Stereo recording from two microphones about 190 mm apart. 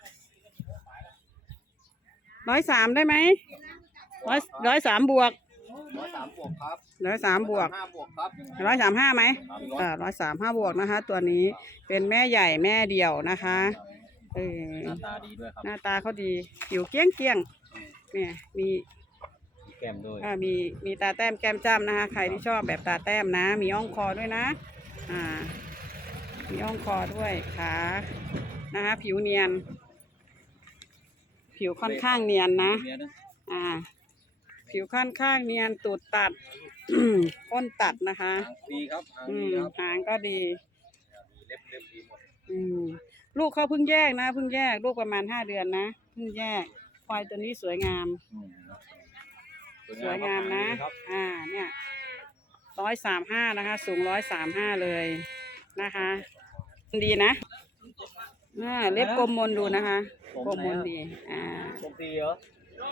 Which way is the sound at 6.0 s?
10° left (ahead or behind).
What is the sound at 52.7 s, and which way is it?
Speech, 5° left (ahead or behind).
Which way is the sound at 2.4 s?
15° left (ahead or behind).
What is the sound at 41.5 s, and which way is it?
Music, 15° left (ahead or behind).